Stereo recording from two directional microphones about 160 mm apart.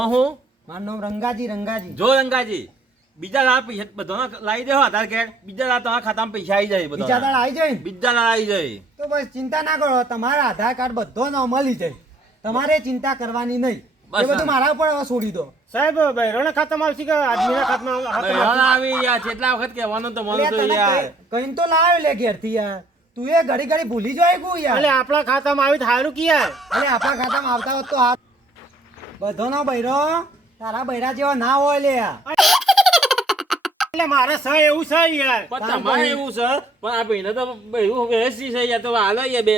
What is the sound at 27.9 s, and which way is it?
A man's voice, 25° right (ahead or behind).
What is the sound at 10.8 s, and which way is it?
Speech, 25° right (ahead or behind).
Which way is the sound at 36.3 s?
15° right (ahead or behind).